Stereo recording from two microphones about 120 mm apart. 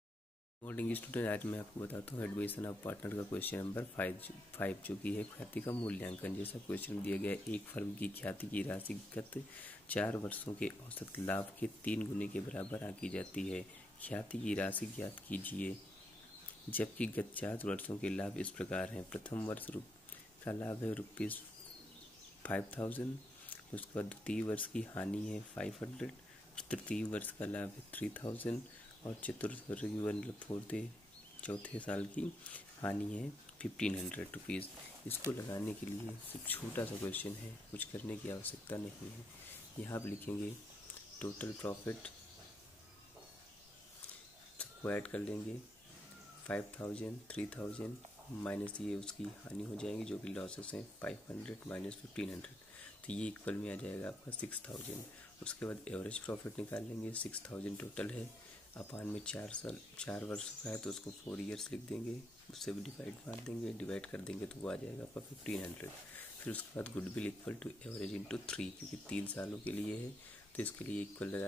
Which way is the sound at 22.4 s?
15° left (ahead or behind).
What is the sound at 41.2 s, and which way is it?
Speech, 15° left (ahead or behind).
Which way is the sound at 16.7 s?
15° left (ahead or behind).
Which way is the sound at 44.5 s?
15° left (ahead or behind).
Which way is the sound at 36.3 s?
15° left (ahead or behind).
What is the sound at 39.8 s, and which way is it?
Speech, 20° left (ahead or behind).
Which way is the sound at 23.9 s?
10° left (ahead or behind).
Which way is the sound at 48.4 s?
10° left (ahead or behind).